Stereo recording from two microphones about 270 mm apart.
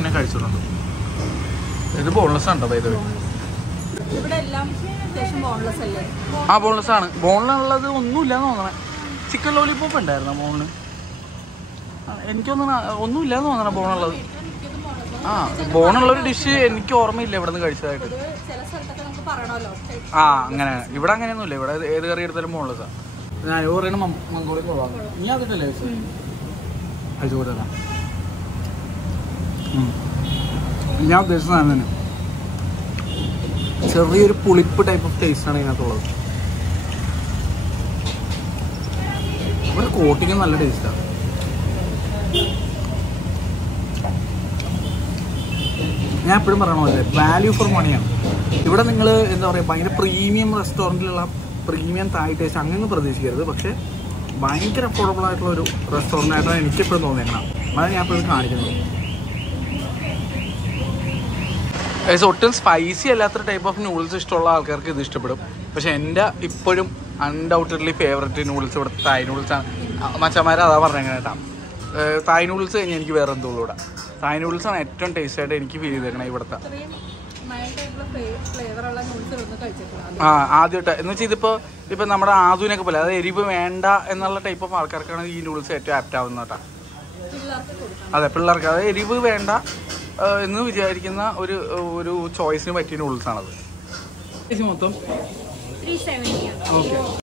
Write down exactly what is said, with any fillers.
കഴിച്ചിട്ടുണ്ട്. ഇത് ബോൺലെസ് ആണ് കേട്ടോ. ആ ബോൺലെസ് ആണ്. ബോണിലുള്ളത് ഒന്നുമില്ലാന്ന് തോന്നണേ. ചിക്കൻ ലോലിപോപ്പ് ഉണ്ടായിരുന്നു ബോണിന്. എനിക്കൊന്നും ഒന്നുമില്ലാന്ന് തോന്നണേ ബോണുള്ളത്. ആ ബോണുള്ളൊരു ഡിഷ് എനിക്ക് ഓർമ്മയില്ല ഇവിടെ നിന്ന് കഴിച്ചതായിട്ട്. ആ അങ്ങനെ ഇവിടെ അങ്ങനെയൊന്നുമില്ല. ഇവിടെ ഏത് കറി എടുത്താലും ബോൺലെസ്സാണ്. ഞാൻ പറയുന്ന മംഗോളി പോവാം. നീ അതിട്ടല്ലേ കഴിച്ചു കൊടുക്കാം. ഞാൻ ഉദ്ദേശിച്ച സാധനം തന്നെ. ചെറിയൊരു പുളിപ്പ് ടൈപ്പ് ഓഫ് ടേസ്റ്റ് ആണ് ഇതിനകത്തുള്ളത്. ഒരു കോട്ടിങ് നല്ല ടേസ്റ്റാണ്. ഞാൻ എപ്പോഴും പറയണമല്ലേ, വാല്യൂ ഫോർ മണിയാണ്. ഇവിടെ നിങ്ങൾ എന്താ പറയുക, ഭയങ്കര പ്രീമിയം റെസ്റ്റോറൻറ്റിലുള്ള പ്രീമിയം തായ് ടേസ്റ്റ് അങ്ങനെ പ്രതീക്ഷിക്കരുത്. പക്ഷേ ഭയങ്കര അഫോർഡബിൾ ആയിട്ടുള്ള ഒരു റെസ്റ്റോറൻ്റ് ആയിട്ടാണ് എനിക്കെപ്പോഴും തോന്നിയേക്കണം. അതാണ് ഞാൻ എപ്പോഴും കാണിക്കുന്നത്. ഒട്ടും സ്പൈസി അല്ലാത്ത ടൈപ്പ് ഓഫ് നൂഡിൽസ് ഇഷ്ടമുള്ള ആൾക്കാർക്ക് ഇത് ഇഷ്ടപ്പെടും. പക്ഷെ എൻ്റെ ഇപ്പോഴും അൺഡൗട്ടഡ്ലി ഫേവറേറ്റ് നൂഡിൽസ് ഇവിടെ തായ് നൂഡിൽസാണ്. മച്ചന്മാരെ അതാ പറഞ്ഞങ്ങനെ കേട്ടോ. തായ് നൂഡിൽസ് കഴിഞ്ഞാൽ എനിക്ക് വേറെ എന്തോ ഇവിടെ തായ് നൂഡിൽസാണ് ഏറ്റവും ടേസ്റ്റ് ആയിട്ട് എനിക്ക് ഫീൽ ചെയ്തേക്കണം ഇവിടുത്തെ. ആ ആദ്യമായിട്ട് എന്ന് വെച്ചാൽ ഇതിപ്പോൾ ഇപ്പം നമ്മുടെ ആദൂനൊക്കെ പോലെ അത് എരിവ് വേണ്ട എന്നുള്ള ടൈപ്പ് ഓഫ് ആൾക്കാർക്കാണ് ഈ നൂഡിൽസ് ഏറ്റവും ആപ്റ്റ് ആവുന്നത് കേട്ടോ. അതെ, പിള്ളേർക്ക് അത് എരിവ് വേണ്ട എന്ന് വിചാരിക്കുന്ന ഒരു ഒരു ചോയ്സിന് പറ്റിയ നൂഡിൽസാണത്. മൊത്തം ഓക്കെ.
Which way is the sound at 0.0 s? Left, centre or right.
Centre.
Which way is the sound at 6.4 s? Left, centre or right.
Centre.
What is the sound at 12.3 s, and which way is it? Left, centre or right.
Speech, centre.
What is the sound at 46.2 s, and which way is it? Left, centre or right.
Speech, centre.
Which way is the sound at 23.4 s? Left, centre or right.
Centre.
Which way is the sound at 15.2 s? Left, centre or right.
Centre.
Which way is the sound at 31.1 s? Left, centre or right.
Centre.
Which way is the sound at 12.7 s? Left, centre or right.
Centre.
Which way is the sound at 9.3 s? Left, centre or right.
Centre.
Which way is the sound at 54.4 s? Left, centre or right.
Centre.